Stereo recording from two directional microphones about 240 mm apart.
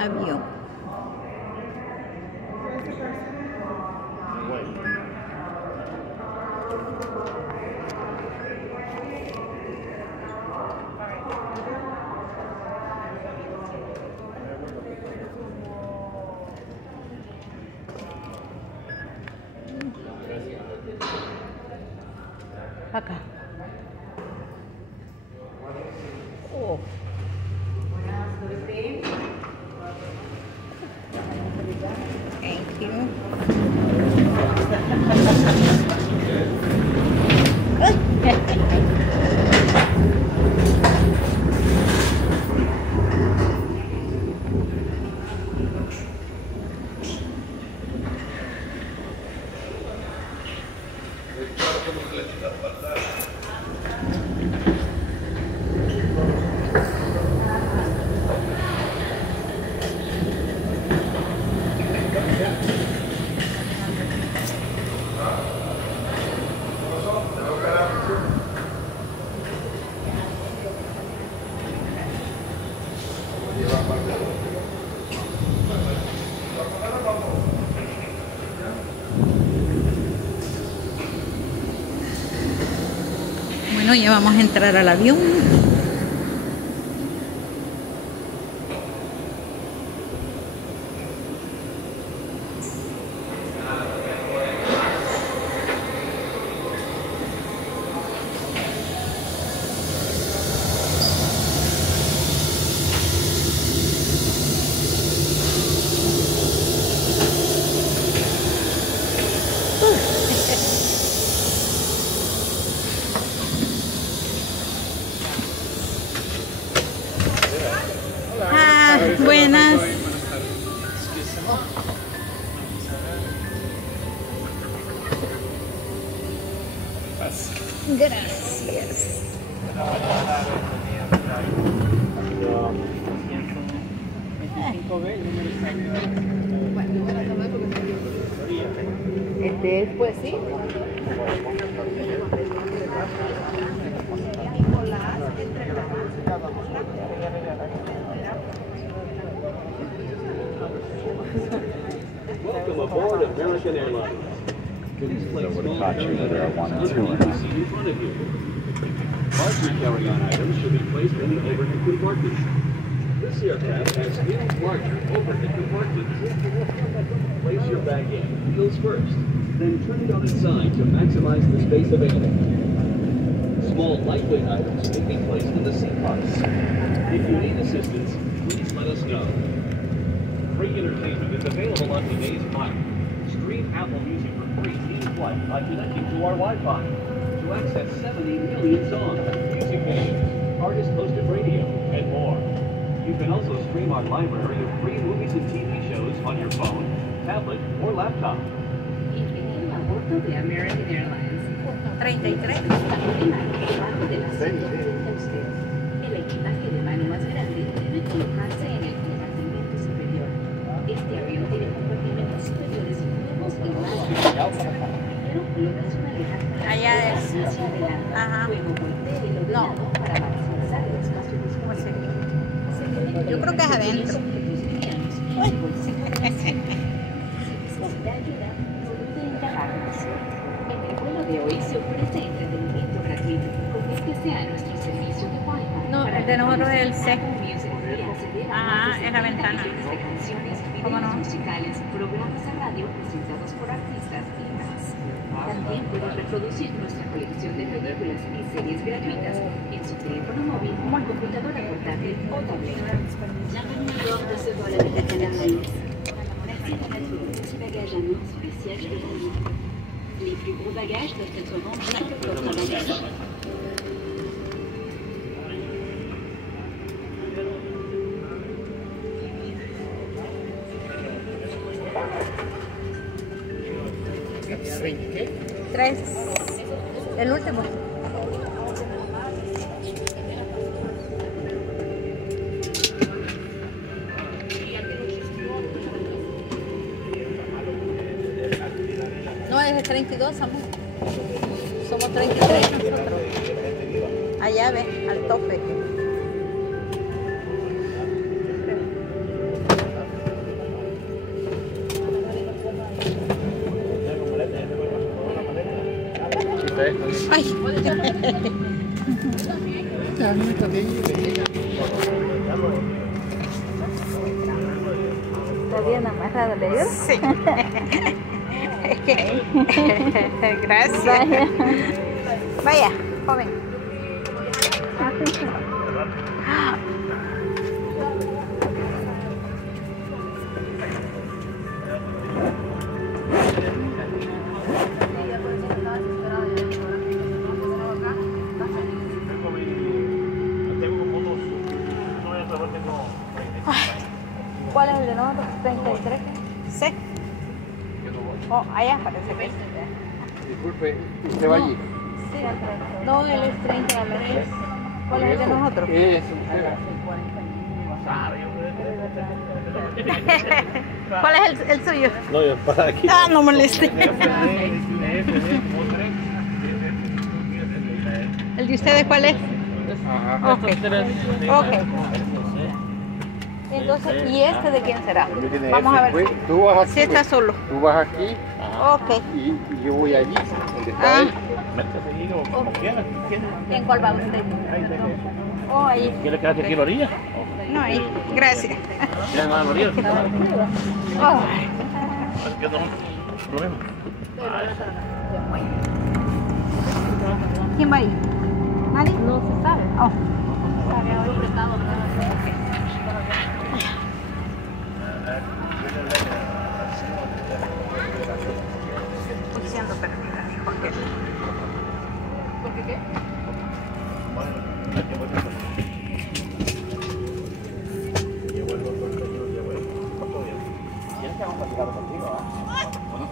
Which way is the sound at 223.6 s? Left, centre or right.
Left.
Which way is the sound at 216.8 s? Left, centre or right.
Left.